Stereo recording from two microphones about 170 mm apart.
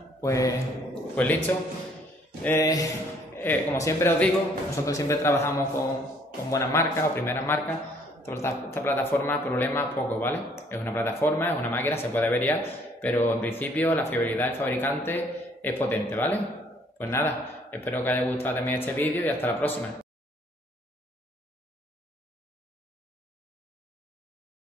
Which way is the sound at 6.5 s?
15° left (ahead or behind).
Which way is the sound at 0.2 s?
20° left (ahead or behind).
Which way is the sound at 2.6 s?
20° left (ahead or behind).